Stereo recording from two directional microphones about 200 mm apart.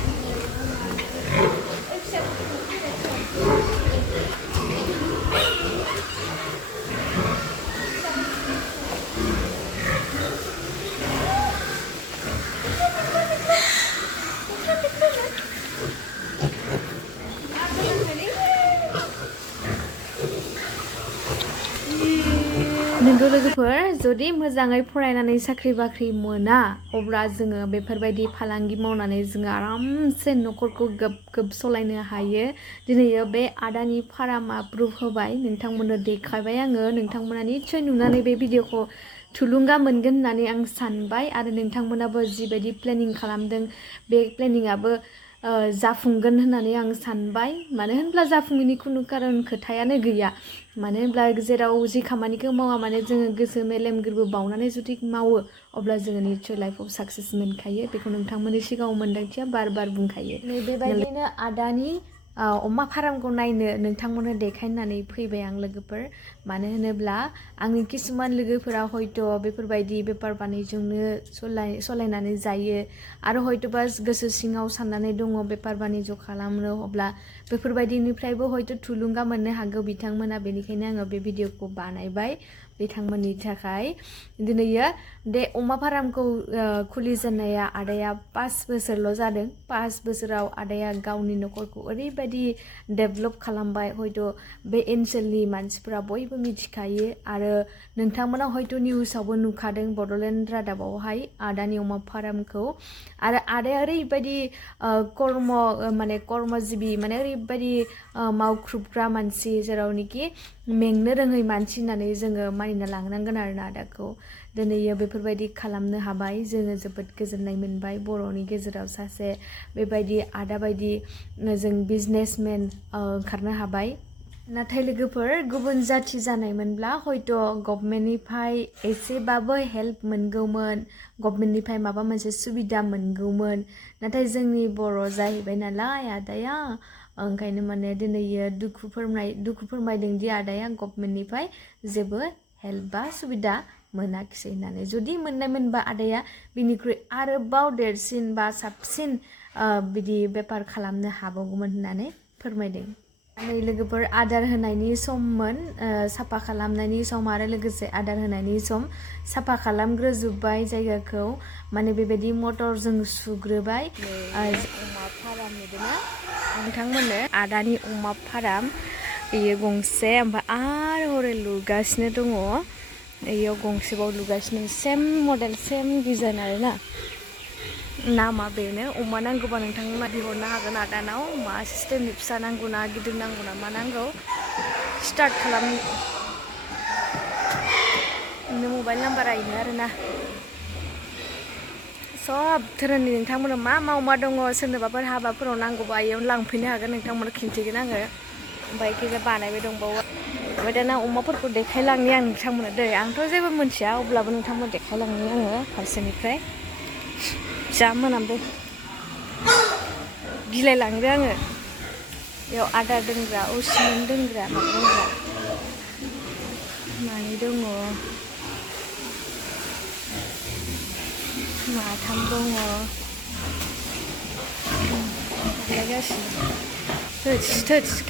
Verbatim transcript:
नोंगौ लोगोफोर जुदि मोजाङै फरायनानै साख्रि बाख्रि मोना अब्ला जोङो बेफोरबायदि फालांगि मावनानै जोङो आरामसे न'खरखौ गोब गोब सलायनो हायो। दिनै बे आदानि फार्मआ प्रुफ होबाय, नोंथांमोननो देखायबाय आङो। नोंथांमोना निश्चय नुनानै बे भिडिअखौ थुलुंगा मोनगोन होननानै आं सानबाय आरो नोंथांमोनाबो जिबायदि प्लेनिं खालामदों बे प्लेनिंआबो जाफुंगोन होननानै आं सानबाय। मानो होनब्ला जाफुङैनि खुनु कारन खोथायानो गैया। मानो होनब्ला जेराव जि खामानिखौ मावा माने जोङो गोसो मेलेम गोर्बो बावनानै जुदि मावो अब्ला जोङो निश्चय लाइफआव साक्सेस मोनखायो। बेखौ नोंथांमोननि सिगाङाव मोन्दांथिया बार बार बुंखायो। बेबायदिनो आदानि अमा फार्मखौ नायनो नोंथांमोननो देखायनानै फैबाय आं लोगोफोर। मानो होनोब्ला आंनि किसुमान लोगोफोरा हयथ' बेफोरबायदि बेफार बानिज्यजोंनो सलाय सलायनानै जायो आरो हयथ'बा गोसो सिङाव साननानै दङ बेफार बानिज्य खालामनो, अब्ला बेफोरबायदिनिफ्रायबो हयथ' थुलुंगा मोननो हागौ बिथांमोना। बेनिखायनो आङो बे भिडिअखौ बानायबाय बिथांमोननि थाखाय। दिनै बे अमा फार्मखौ खुलिजेननाया आदाया पास बोसोरल' जादों। पास बोसोराव आदाया गावनि न'खरखौ ओरैबायदि डेभेलप खालामबाय, हयथ' बे ओनसोलनि मानसिफोरा बयबो मिथिखायो आरो नोंथांमोना हयथ' निउसावबो नुखादों बड'लेण्ड रादाबावहाय आदानि अमा फार्मखौ। आरो आदाया ओरैबायदि कर्म माने कर्मजिबि माने ओरैबायदि मावख्रुबग्रा मानसि जेरावनोखि मेंनो रोङै मानसि होननानै जोङो मानिना लांनांगोन आरोना आदाखौ। दिनै बेफोरबायदि खालामनो हाबाय, जोङो जोबोद गोजोननाय मोनबाय। बर'नि गेजेराव सासे बेबायदि आदा बायदि जों बिजनेसमेन ओंखारनो हाबाय। नाथाय लोगोफोर गुबुन जाथि जानायमोनब्ला हयथ' गभर्नमेन्टनिफ्राय एसेबाबो हेल्प मोनगौमोन, गभर्नमेन्टनिफ्राय माबा मोनसे सुबिदा मोनगौमोन। नाथाय जोंनि बर' जाहैबाय नालाय आदाया, ओंखायनो माने दिनै दुखु फोरमाय दुखु फोरमायदों दि आदाया गभर्नमेन्टनिफ्राय जेबो हेल्प बा सुबिदा मोनाखिसै होननानै। जुदि मोननाय मोनबा आदाया बिनिख्रुइ आरोबाव देरसिन बा साबसिन बिदि बेफार खालामनो हाबावगौमोन होननानै फोरमायदों। नै लोगोफोर आदार होनायनि सममोन, साफा खालामनायनि सम आरो लोगोसे आदार होनायनि सम। साफा खालामग्रोजोब्बाय जायगाखौ, माने बेबायदि मटरजों सुग्रोबाय। अमा फार्म नुदोंना नोंथांमोननो? आदानि अमा फार्म बेयो गंसे, ओमफ्राय आरो हरै लुगासिनो दङ। बेयाव गंसेबाव लुगासिनो, सेम मडेल सेम डिजाइन आरोना। नामा बेनो। अमा नांगौबा नोंथांमोना बिहरनो हागोन आदानाव। मा सिस्टेमनि फिसा नांगौ ना गिदिर नांगौ ना मा नांगौ स्टार्ट खालाम मबाइल नाम्बारा बेनो आरोना। सब धोरोमनि नोंथांमोना मा मा अमा दङ सोरनोबाफोर हाबाफोराव नांगौबा बेयावनो लांफैनो हागोन, नोंथांमोना खिन्थिगोन आङो। ओमफ्राय खिजा बानायबाय दंबावो। ओमफ्राय दाना अमाफोरखौ देखायलांनि आं नोंथांमोना दै। आंथ' जेबो मिथिया, अब्लाबो नोंथांमोना देखायलांनि आङो फारसेनिफ्राय। जा मोनामदों, गिलाय लांदो आङो। बेयाव आदार दोनग्रा, असिमेन्ट दोनग्रा माबा दोनग्रा मानै दङ, माथाम दङ लागासिनो। थोस थोस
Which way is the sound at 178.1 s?
5° left (ahead or behind).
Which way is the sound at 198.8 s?
Centre (ahead or behind).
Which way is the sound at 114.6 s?
10° right (ahead or behind).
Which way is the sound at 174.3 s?
20° left (ahead or behind).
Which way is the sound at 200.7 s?
10° left (ahead or behind).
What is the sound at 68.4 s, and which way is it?
A woman's voice, 10° right (ahead or behind).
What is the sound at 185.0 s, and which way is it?
Speech, centre (ahead or behind).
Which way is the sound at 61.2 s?
15° right (ahead or behind).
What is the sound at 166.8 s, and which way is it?
Speech, centre (ahead or behind).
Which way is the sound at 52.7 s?
Centre (ahead or behind).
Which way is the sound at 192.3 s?
5° left (ahead or behind).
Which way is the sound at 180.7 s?
Centre (ahead or behind).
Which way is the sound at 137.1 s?
10° right (ahead or behind).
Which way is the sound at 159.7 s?
15° right (ahead or behind).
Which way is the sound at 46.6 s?
70° right (ahead or behind).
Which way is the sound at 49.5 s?
75° right (ahead or behind).